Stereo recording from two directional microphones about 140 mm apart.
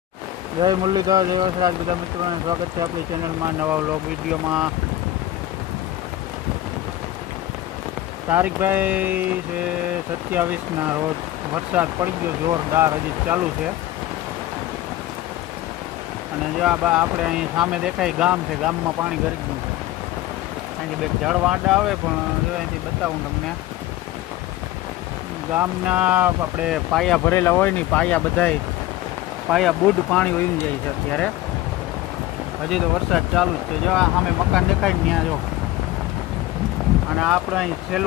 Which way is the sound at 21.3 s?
5° right (ahead or behind).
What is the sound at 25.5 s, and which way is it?
Speech, 10° right (ahead or behind).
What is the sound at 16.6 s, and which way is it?
Speech, 5° right (ahead or behind).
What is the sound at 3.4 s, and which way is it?
Speech, 15° right (ahead or behind).